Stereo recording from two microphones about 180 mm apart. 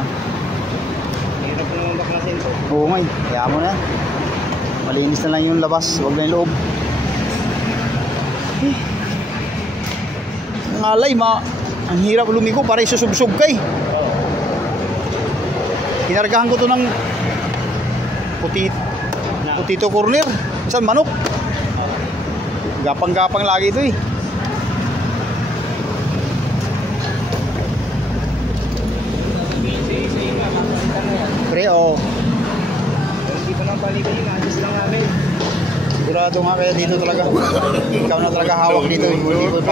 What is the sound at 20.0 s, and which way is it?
Speech, 45° right (ahead or behind).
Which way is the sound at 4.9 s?
15° right (ahead or behind).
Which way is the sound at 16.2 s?
45° right (ahead or behind).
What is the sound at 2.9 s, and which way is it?
Speech, 15° right (ahead or behind).